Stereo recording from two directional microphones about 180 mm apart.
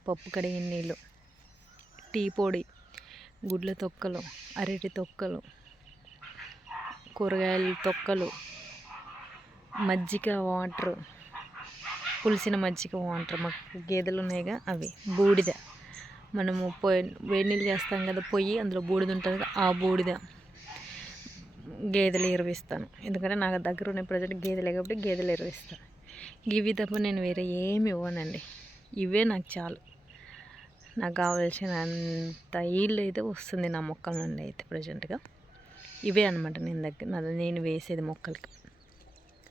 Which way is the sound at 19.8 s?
Centre (ahead or behind).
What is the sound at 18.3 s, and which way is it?
Speech, centre (ahead or behind).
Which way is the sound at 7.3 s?
5° left (ahead or behind).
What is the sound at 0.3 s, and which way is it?
Speech, 5° right (ahead or behind).